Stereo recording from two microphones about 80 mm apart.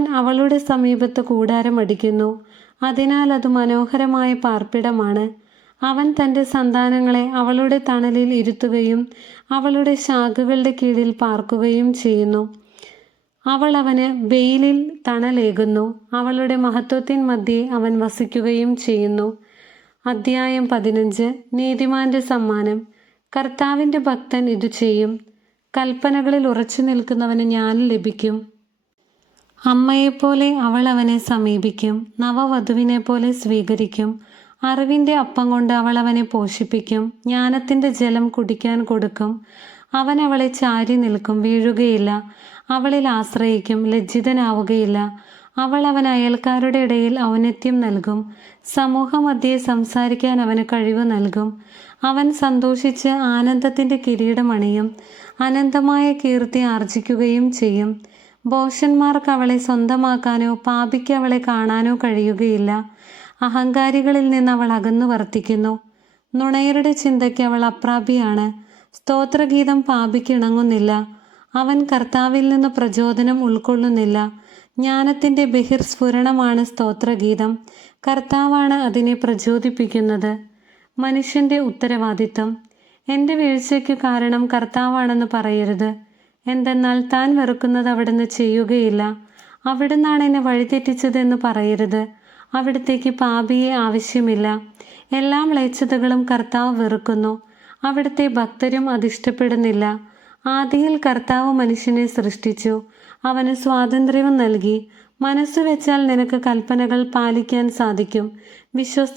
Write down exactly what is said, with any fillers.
അവളുടെ സമീപത്ത് കൂടാരം അടിക്കുന്നു. അതിനാൽ അത് മനോഹരമായ പാർപ്പിടമാണ്. അവൻ തൻ്റെ സന്താനങ്ങളെ അവളുടെ തണലിൽ ഇരുത്തുകയും അവളുടെ ശാഖകളുടെ കീഴിൽ പാർക്കുകയും ചെയ്യുന്നു. അവൾ അവന് വെയിലിൽ തണലേകുന്നു. അവളുടെ മഹത്വത്തിൻ മധ്യേ അവൻ വസിക്കുകയും ചെയ്യുന്നു. അധ്യായം പതിനഞ്ച്. നീതിമാന്റെ സമ്മാനം. കർത്താവിൻ്റെ ഭക്തൻ ഇത് ചെയ്യും. കൽപ്പനകളിൽ ഉറച്ചു നിൽക്കുന്നവന് ജ്ഞാനം ലഭിക്കും. അമ്മയെപ്പോലെ അവൾ അവനെ സമീപിക്കും. നവവധുവിനെ പോലെ സ്വീകരിക്കും. അറിവിൻ്റെ അപ്പം കൊണ്ട് അവൾ അവനെ പോഷിപ്പിക്കും. ജ്ഞാനത്തിൻ്റെ ജലം കുടിക്കാൻ കൊടുക്കും. അവൻ അവളെ ചാരി നിൽക്കും, വീഴുകയില്ല. അവളിൽ ആശ്രയിക്കും, ലജ്ജിതനാവുകയില്ല. അവൾ അവൻ അയൽക്കാരുടെ ഇടയിൽ ഔന്നത്യം നൽകും. സമൂഹമധ്യേ സംസാരിക്കാൻ അവന് കഴിവ് നൽകും. അവൻ സന്തോഷിച്ച് ആനന്ദത്തിൻ്റെ കിരീടമണിയും അനന്തമായ കീർത്തി ആർജിക്കുകയും ചെയ്യും. ഭോഷന്മാർക്ക് അവളെ സ്വന്തമാക്കാനോ പാപിക്ക് അവളെ കാണാനോ കഴിയുകയില്ല. അഹങ്കാരികളിൽ നിന്ന് അവൾ അകന്നു വർത്തിക്കുന്നു. നുണയരുടെ ചിന്തയ്ക്ക് അവൾ അപ്രാപ്യയാണ്. സ്തോത്രഗീതം പാപിക്ക് ഇണങ്ങുന്നില്ല. അവൻ കർത്താവിൽ നിന്ന് പ്രചോദനം ഉൾക്കൊള്ളുന്നില്ല. ജ്ഞാനത്തിൻ്റെ ബഹിർസ്ഫുരണമാണ് സ്തോത്രഗീതം. കർത്താവാണ് അതിനെ പ്രചോദിപ്പിക്കുന്നത്. മനുഷ്യൻ്റെ ഉത്തരവാദിത്തം. എൻ്റെ വീഴ്ചയ്ക്ക് കാരണം കർത്താവാണെന്ന് പറയരുത്. എന്തെന്നാൽ താൻ വെറുക്കുന്നത് അവിടുന്ന് ചെയ്യുകയില്ല. അവിടുന്നാണ് എന്നെ വഴിതെറ്റിച്ചതെന്ന് പറയരുത്. അവിടത്തേക്ക് പാപിയെ ആവശ്യമില്ല. എല്ലാ മ്ലേച്ഛതകളും കർത്താവ് വെറുക്കുന്നു. അവിടുത്തെ ഭക്തരും അതിഷ്ടപ്പെടുന്നില്ല. ആദിയിൽ കർത്താവ് മനുഷ്യനെ സൃഷ്ടിച്ചു. അവന് സ്വാതന്ത്ര്യവും നൽകി. മനസ്സു വെച്ചാൽ നിനക്ക് കൽപ്പനകൾ പാലിക്കാൻ സാധിക്കും. വിശ്വസ്ത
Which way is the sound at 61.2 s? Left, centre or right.
Right.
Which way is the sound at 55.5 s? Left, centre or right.
Right.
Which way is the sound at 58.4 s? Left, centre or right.
Right.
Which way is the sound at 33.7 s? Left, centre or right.
Right.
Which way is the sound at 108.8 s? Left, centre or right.
Right.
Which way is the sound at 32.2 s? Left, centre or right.
Right.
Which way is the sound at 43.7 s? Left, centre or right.
Right.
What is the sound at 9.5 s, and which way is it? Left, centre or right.
A woman's voice, right.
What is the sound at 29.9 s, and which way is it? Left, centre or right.
Speech, right.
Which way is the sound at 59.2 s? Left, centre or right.
Right.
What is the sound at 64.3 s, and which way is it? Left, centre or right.
Speech, right.